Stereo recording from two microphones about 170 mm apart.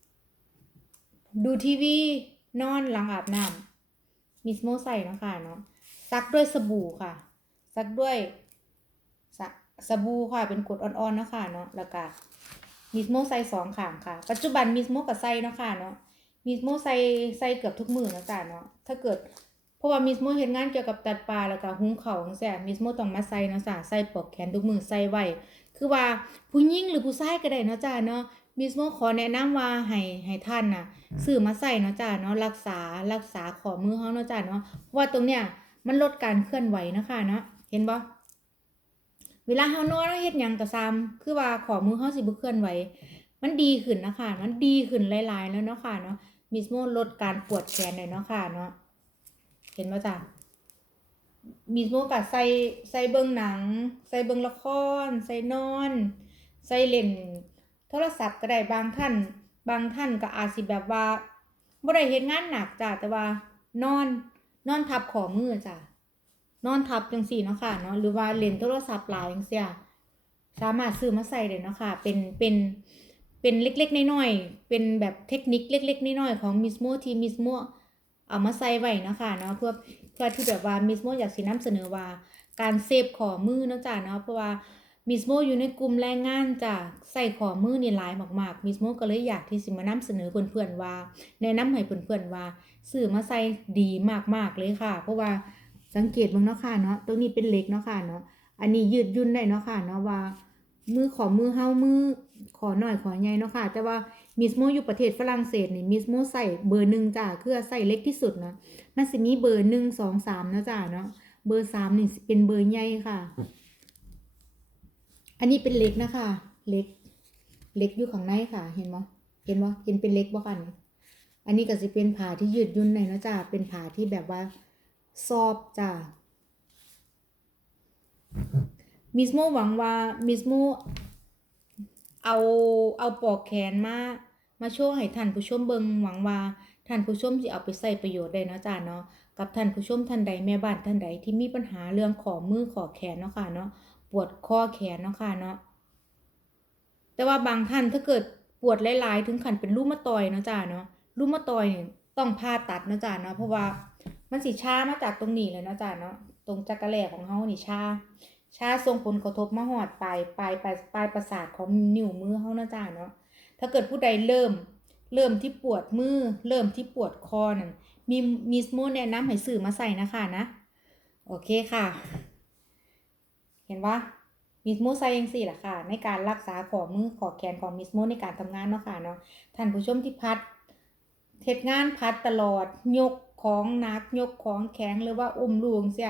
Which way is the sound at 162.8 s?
5° right (ahead or behind).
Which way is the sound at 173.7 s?
5° right (ahead or behind).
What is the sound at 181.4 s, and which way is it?
Speech, 10° right (ahead or behind).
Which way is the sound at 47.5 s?
20° right (ahead or behind).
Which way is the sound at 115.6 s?
20° right (ahead or behind).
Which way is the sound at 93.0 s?
5° right (ahead or behind).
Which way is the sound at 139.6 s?
5° right (ahead or behind).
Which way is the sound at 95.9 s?
15° right (ahead or behind).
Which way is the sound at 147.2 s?
5° right (ahead or behind).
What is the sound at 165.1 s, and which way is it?
A woman's voice, 5° right (ahead or behind).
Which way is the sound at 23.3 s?
5° right (ahead or behind).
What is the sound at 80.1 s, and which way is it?
A woman's voice, 15° right (ahead or behind).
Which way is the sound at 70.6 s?
10° right (ahead or behind).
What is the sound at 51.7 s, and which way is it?
A woman's voice, 5° right (ahead or behind).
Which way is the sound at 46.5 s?
5° right (ahead or behind).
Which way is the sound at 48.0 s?
5° right (ahead or behind).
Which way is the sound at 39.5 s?
10° right (ahead or behind).